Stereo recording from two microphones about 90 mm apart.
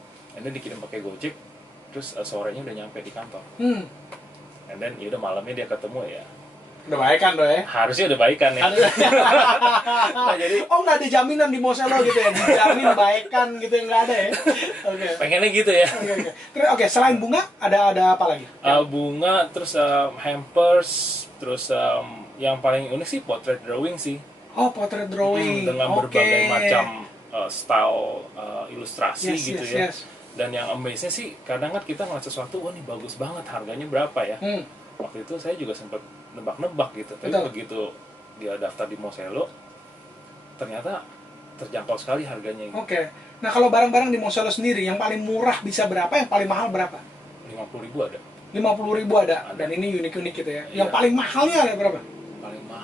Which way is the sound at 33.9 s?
10° right (ahead or behind).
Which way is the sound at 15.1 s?
10° right (ahead or behind).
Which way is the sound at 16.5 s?
5° left (ahead or behind).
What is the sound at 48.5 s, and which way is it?
Speech, 5° left (ahead or behind).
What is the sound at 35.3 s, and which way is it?
Speech, 15° right (ahead or behind).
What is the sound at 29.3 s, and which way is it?
Speech, 5° left (ahead or behind).